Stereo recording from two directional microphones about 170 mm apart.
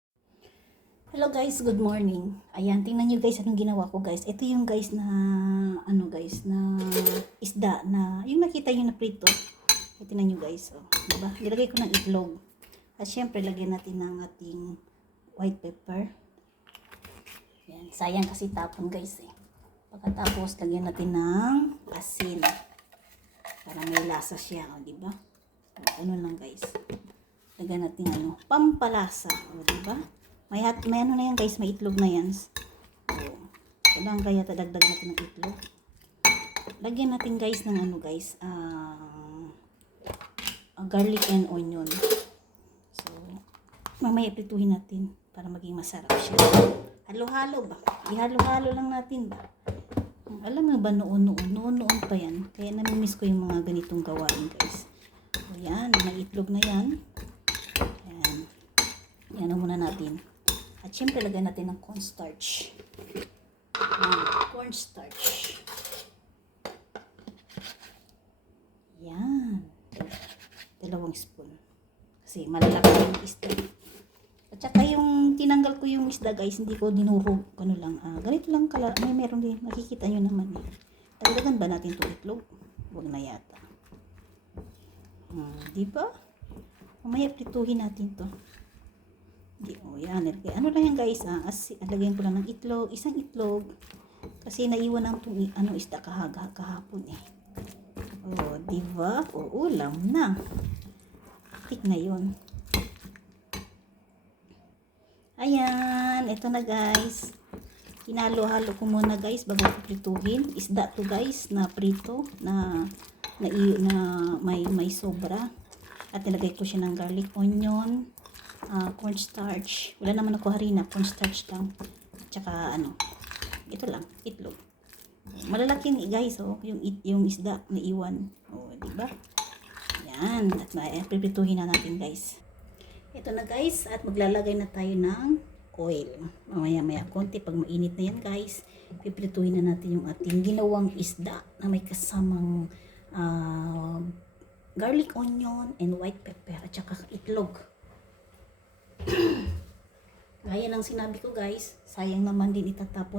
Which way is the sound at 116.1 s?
35° right (ahead or behind).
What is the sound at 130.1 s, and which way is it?
Speech, 35° right (ahead or behind).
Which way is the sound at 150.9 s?
55° left (ahead or behind).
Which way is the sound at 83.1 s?
35° right (ahead or behind).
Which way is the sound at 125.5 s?
40° right (ahead or behind).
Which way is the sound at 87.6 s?
40° right (ahead or behind).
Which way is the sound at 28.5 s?
40° right (ahead or behind).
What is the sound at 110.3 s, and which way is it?
Speech, 35° right (ahead or behind).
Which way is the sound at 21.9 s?
65° right (ahead or behind).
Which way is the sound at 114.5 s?
40° right (ahead or behind).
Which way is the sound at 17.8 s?
30° right (ahead or behind).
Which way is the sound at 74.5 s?
30° right (ahead or behind).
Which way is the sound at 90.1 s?
35° right (ahead or behind).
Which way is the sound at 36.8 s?
35° right (ahead or behind).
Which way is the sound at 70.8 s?
45° right (ahead or behind).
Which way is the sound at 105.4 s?
35° right (ahead or behind).